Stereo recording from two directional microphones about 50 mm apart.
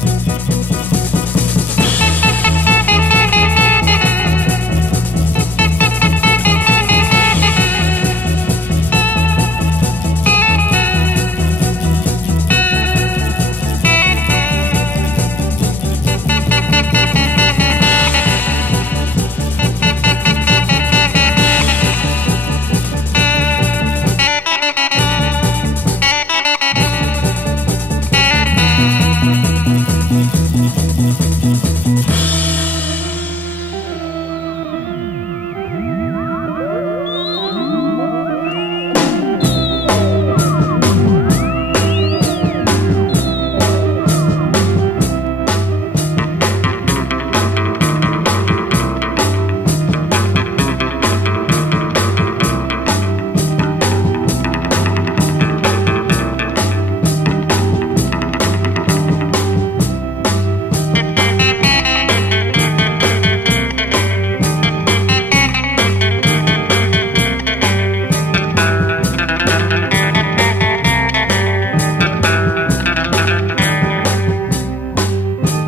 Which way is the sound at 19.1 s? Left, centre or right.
Left.